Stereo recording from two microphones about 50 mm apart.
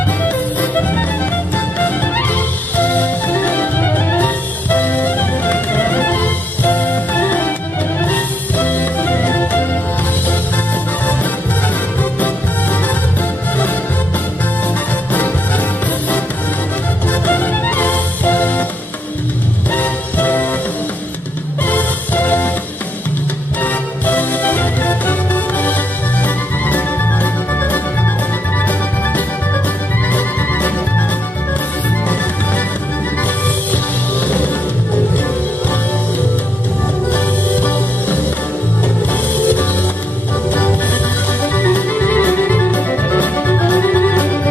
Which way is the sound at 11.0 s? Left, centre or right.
Left.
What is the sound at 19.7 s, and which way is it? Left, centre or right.
Music, left.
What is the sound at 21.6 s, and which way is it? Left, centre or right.
Music, left.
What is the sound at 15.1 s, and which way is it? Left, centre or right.
Music, left.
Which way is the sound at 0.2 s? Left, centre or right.
Left.